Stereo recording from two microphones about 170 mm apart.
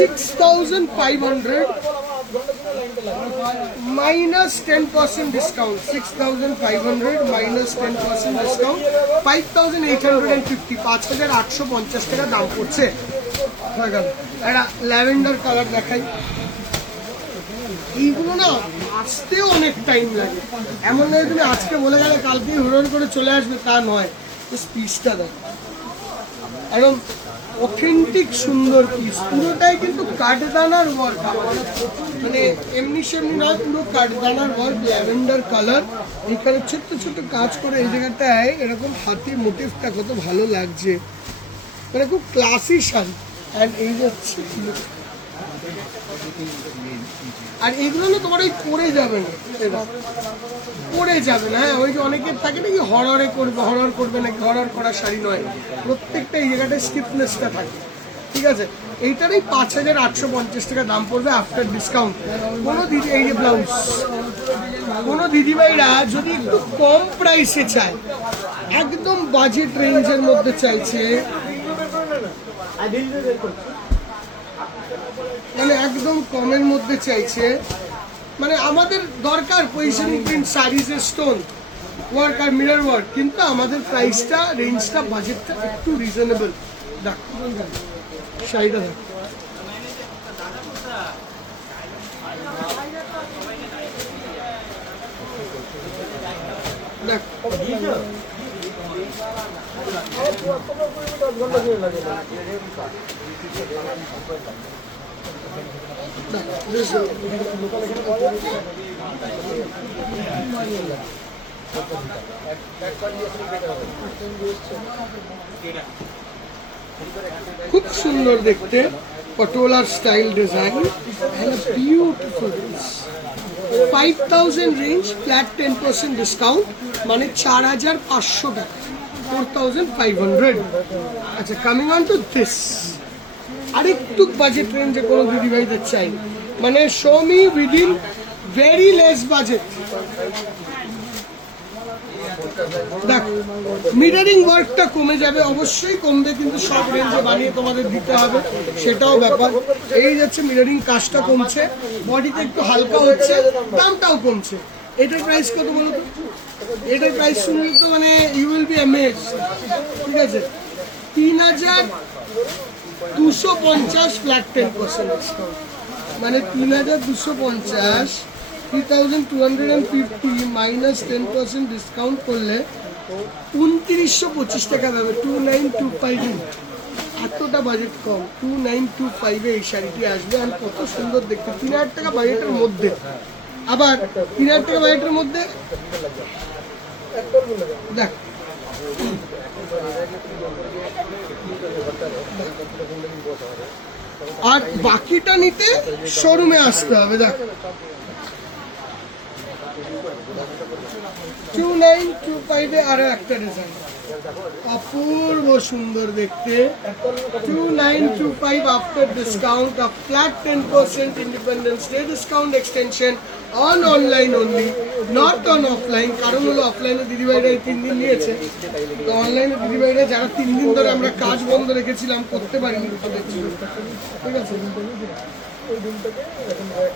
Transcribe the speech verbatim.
six thousand five hundred minus ten percent discount. six thousand five hundred minus ten percent discount. five thousand eight hundred fifty. পাঁচ হাজার আটশো পঞ্চাশ টাকা দাম পড়ছে। একটা ল্যাভেন্ডার কালার দেখাই। এইগুলো না আসতেও অনেক টাইম লাগে, এমন নয় তুমি আজকে বলে গেলে কালকেই হুড় করে চলে আসবে তা নয়। পিসটা দেখ একদম অথেন্টিক সুন্দর পিস, পুরোটাই কিন্তু কাঠদানার ওয়ার্ক, মানে এমনি সেমনি নয়, পুরো কাঠদানার ওয়ার্ক। ল্যাভেন্ডার কালার, এখানে ছোট্ট ছোট্ট কাজ করে এই জায়গাটায় এরকম হাতির মোটিভটা কত ভালো লাগছে, মানে খুব ক্লাসি শাড়ি। অ্যান্ড এই যাচ্ছে আর এইগুলো না তোমার ওই পরে যাবে না, পরে যাবে না। হ্যাঁ, ওই যে অনেকের থাকে নাকি হররে করবে, হরর করবে নাকি, হরর করা শাড়ি নয়, প্রত্যেকটা এই জায়গাটায় স্টিফনেসটা থাকে। ঠিক আছে, এইটারই পাঁচ হাজার আটশো পঞ্চাশ টাকা দাম পড়বে আফটার ডিসকাউন্ট। কোনো দিদি এই যে ব্লাউজ, কোনো দিদিভাইরা যদি একটু কম প্রাইসে চায়, একদম বাজেট রেঞ্জের মধ্যে চাইছে, মানে একদম কমের মধ্যে চাইছে, মানে আমাদের দরকার পজিশনিং প্রিন্ট শাড়িজের স্টোন ওয়ার্ক আর মিরর ওয়ার্ক, কিন্তু আমাদের প্রাইসটা রেঞ্জটা বাজেটটা একটু রিজনেবল। দেখ শাড়িটা দেখ, দেখ খুব সুন্দর দেখতে, পটোলার style design, beautiful. Five thousand range, flat ten percent discount, মানে চার হাজার পাঁচশো টাকা, ফোর থাউজেন্ড ফাইভ হান্ড্রেড। আচ্ছা, কামিং অন টু দিস, আরেকটু বাজেট রেঞ্জে কোনো দিদিভাইদের চাই, মানে show me within very less budget. দেখ মিররিং ওয়ার্কটা কমে যাবে, অবশ্যই কমবে, কিন্তু সব রেঞ্জে বানিয়ে তোমাদের দিতে হবে, সেটাও ব্যাপার। এই যাচ্ছে মিররিং কাজটা কমছে, বডিতে একটু হালকা হচ্ছে, দামটাও কমছে। এটার প্রাইস কত বলো তো? এটার প্রাইস শুনলে তো মানে ইউ উইল বি অ্যামেজড। ঠিক আছে, তিন হাজার দুশো পঞ্চাশ ফ্ল্যাট টেন পার্সেন্ট ডিসকাউন্ট, মানে তিন হাজার দুশো পঞ্চাশ, three thousand two hundred and fifty minus ten percent discount করলে উনত্রিশশো পঁচিশ টাকা পাবে, টু নাইন টু ফাইভ। এতটা বাজেট কম, টু নাইন টু ফাইভে এই শাড়িটি আসবে। আর কত সুন্দর দেখতে, তিন হাজার টাকা বাজেটের মধ্যে, আবার তিন হাজার টাকা বাজেটের মধ্যে দেখ আর বাকিটা নিতে শোরুমে আসতে হবে। দেখ টু নাইন টু ফাইভে আরো একটা ডিজাইন, অপূর্ব সুন্দর দেখতে, two nine two five after discount, of flat ten percent independence day discount extension on online only, not on offline. কারণ হলো অফলাইনে দিদিভাইরা এই তিন দিন নিয়েছে, তো অনলাইনে দিদিভাইরা যারা তিন দিন ধরে আমরা কাজ বন্ধ রেখেছিলাম করতে পারিনি। ঠিক আছে।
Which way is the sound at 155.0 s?
55° left (ahead or behind).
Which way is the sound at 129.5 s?
35° left (ahead or behind).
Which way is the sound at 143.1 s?
40° left (ahead or behind).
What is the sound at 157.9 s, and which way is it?
Speech, 35° left (ahead or behind).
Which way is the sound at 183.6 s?
30° left (ahead or behind).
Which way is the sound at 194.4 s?
30° left (ahead or behind).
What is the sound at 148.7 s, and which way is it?
Speech, 40° left (ahead or behind).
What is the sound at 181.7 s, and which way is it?
Speech, 25° left (ahead or behind).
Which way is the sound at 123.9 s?
35° left (ahead or behind).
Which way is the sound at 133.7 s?
30° left (ahead or behind).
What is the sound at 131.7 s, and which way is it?
Speech, 25° left (ahead or behind).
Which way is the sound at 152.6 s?
50° left (ahead or behind).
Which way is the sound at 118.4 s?
30° left (ahead or behind).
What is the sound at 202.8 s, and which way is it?
Speech, 55° left (ahead or behind).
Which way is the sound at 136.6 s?
30° left (ahead or behind).